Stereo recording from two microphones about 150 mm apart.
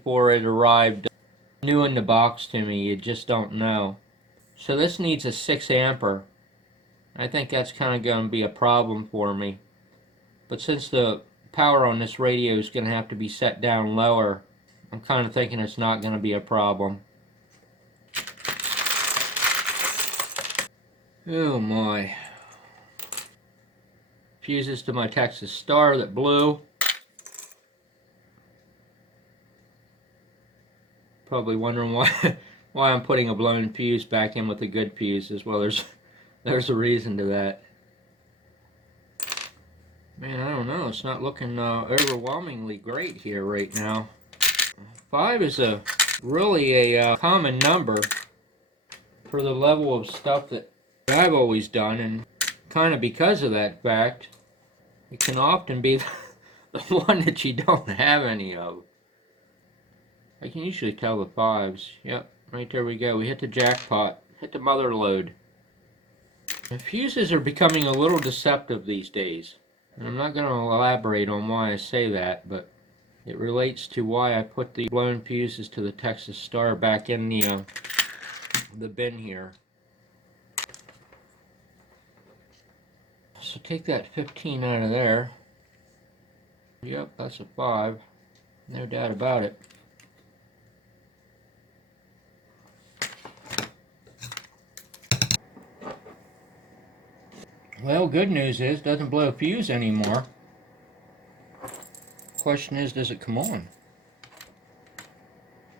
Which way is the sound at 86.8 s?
40° right (ahead or behind).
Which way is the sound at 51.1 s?
60° right (ahead or behind).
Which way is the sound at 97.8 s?
70° right (ahead or behind).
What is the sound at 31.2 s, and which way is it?
A man's voice, 40° right (ahead or behind).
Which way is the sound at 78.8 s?
55° right (ahead or behind).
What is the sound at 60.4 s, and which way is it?
Speech, 45° right (ahead or behind).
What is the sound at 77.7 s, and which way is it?
Crushing, 10° left (ahead or behind).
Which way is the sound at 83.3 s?
40° right (ahead or behind).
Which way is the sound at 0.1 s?
40° right (ahead or behind).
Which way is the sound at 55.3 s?
55° right (ahead or behind).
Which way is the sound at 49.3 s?
40° right (ahead or behind).